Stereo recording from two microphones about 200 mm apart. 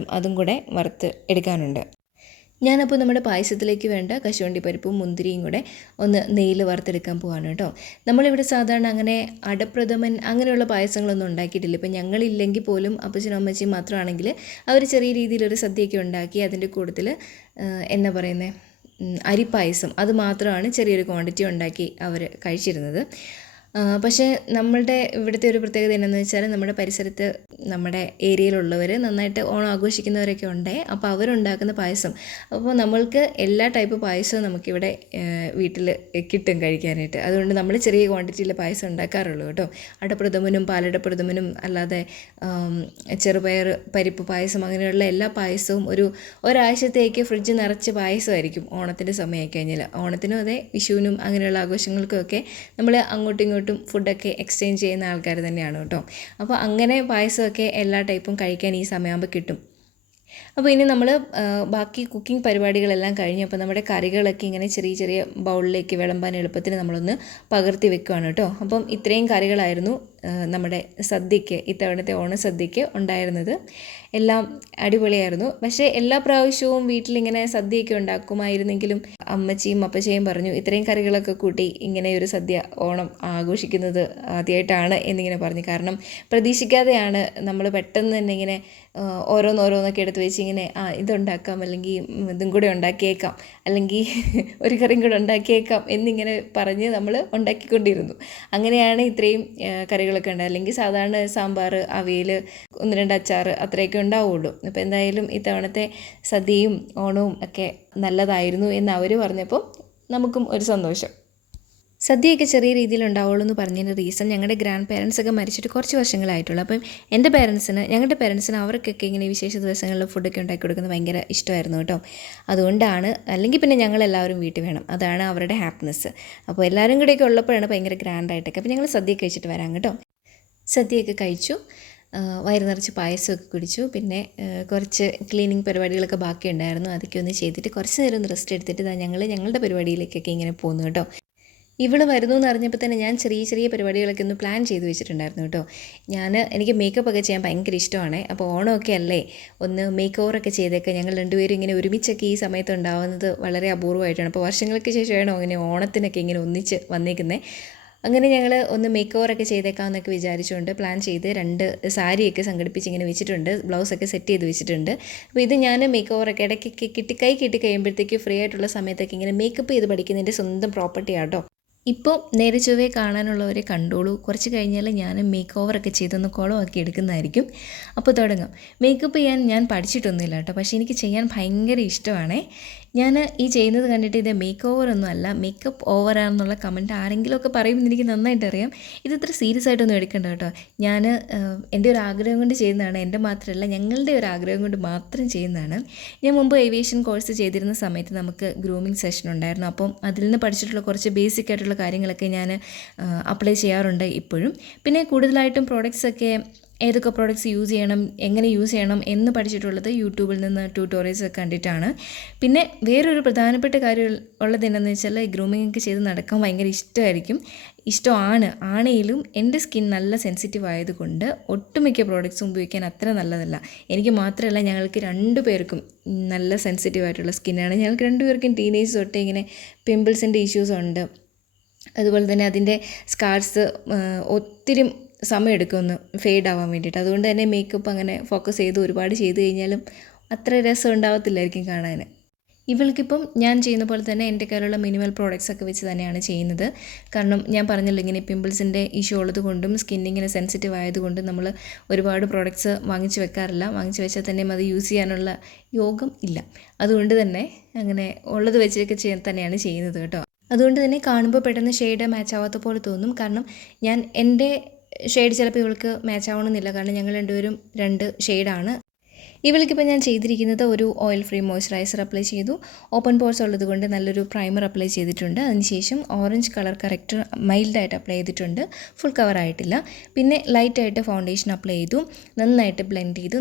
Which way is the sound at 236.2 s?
45° left (ahead or behind).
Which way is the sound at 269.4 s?
35° left (ahead or behind).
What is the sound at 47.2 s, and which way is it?
A woman's voice, 45° left (ahead or behind).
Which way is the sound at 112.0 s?
45° left (ahead or behind).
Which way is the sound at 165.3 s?
40° left (ahead or behind).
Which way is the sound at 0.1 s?
35° left (ahead or behind).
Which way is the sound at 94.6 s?
30° left (ahead or behind).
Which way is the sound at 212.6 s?
55° left (ahead or behind).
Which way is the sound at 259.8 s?
55° left (ahead or behind).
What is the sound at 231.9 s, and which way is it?
Speech, 45° left (ahead or behind).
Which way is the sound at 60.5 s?
40° left (ahead or behind).